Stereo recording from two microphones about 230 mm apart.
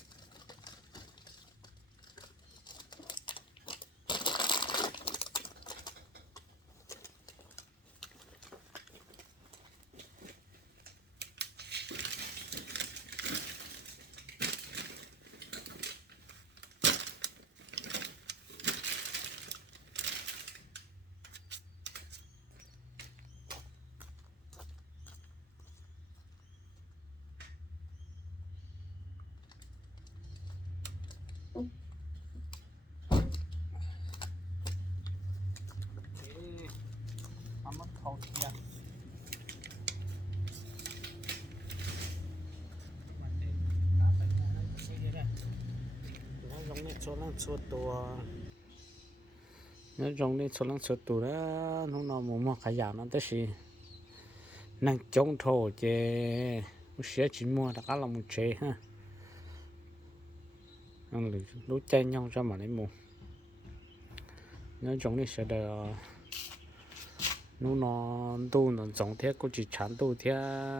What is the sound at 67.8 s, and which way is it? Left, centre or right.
Speech, centre.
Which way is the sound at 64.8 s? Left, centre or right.
Centre.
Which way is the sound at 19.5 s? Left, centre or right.
Right.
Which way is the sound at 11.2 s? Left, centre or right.
Right.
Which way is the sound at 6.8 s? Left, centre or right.
Centre.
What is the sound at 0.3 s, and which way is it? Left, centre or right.
Typewriter, centre.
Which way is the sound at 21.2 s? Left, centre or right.
Right.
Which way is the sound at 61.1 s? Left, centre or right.
Centre.